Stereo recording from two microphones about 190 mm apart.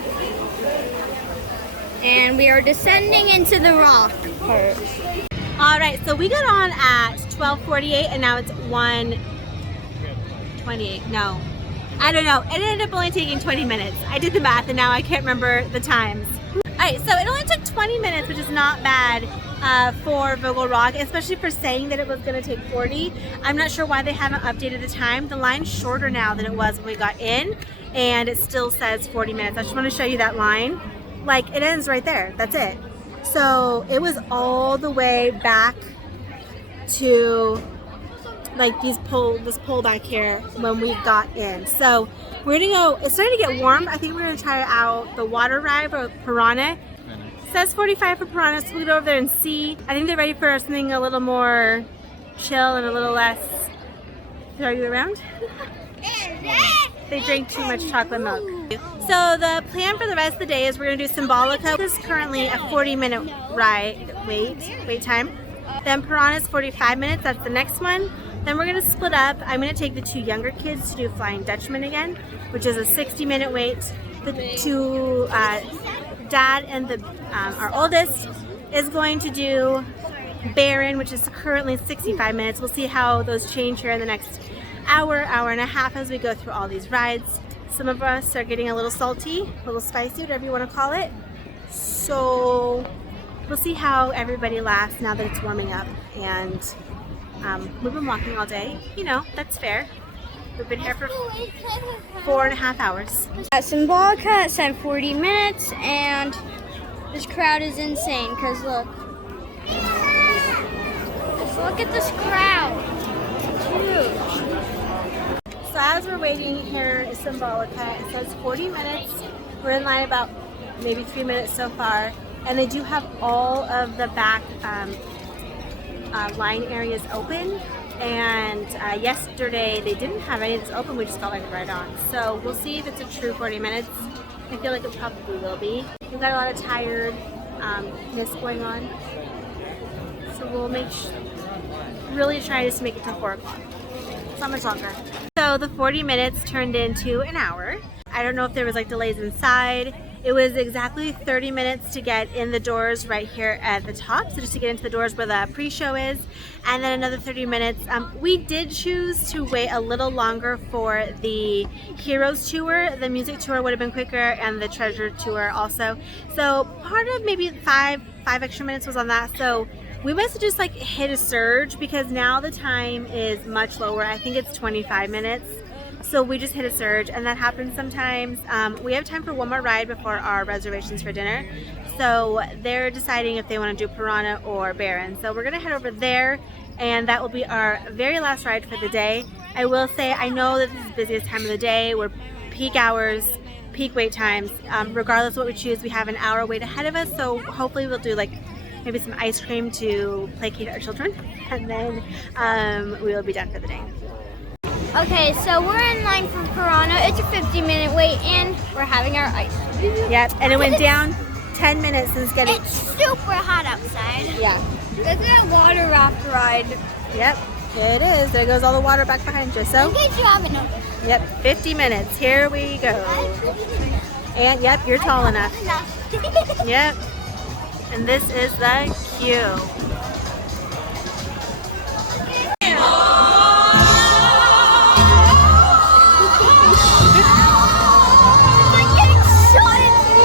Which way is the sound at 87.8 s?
5° right (ahead or behind).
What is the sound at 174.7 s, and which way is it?
Speech, 10° right (ahead or behind).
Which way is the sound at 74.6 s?
15° right (ahead or behind).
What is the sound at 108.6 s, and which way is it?
A child's voice, 20° right (ahead or behind).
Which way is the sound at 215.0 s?
40° left (ahead or behind).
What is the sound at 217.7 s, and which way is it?
Speech, 20° left (ahead or behind).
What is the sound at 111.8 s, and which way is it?
Speech, centre (ahead or behind).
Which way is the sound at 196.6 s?
Centre (ahead or behind).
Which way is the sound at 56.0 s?
45° right (ahead or behind).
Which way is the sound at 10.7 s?
5° left (ahead or behind).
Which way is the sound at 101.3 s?
25° right (ahead or behind).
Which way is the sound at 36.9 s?
25° right (ahead or behind).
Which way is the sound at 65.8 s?
5° left (ahead or behind).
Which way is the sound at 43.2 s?
10° right (ahead or behind).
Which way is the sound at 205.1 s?
5° left (ahead or behind).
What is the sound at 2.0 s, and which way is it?
A woman's voice, 50° right (ahead or behind).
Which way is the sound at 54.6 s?
10° right (ahead or behind).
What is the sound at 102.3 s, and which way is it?
Speech, 5° left (ahead or behind).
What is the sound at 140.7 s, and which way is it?
A child's voice, 10° right (ahead or behind).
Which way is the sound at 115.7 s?
15° right (ahead or behind).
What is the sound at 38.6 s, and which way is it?
A woman's voice, 25° right (ahead or behind).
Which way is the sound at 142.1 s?
5° right (ahead or behind).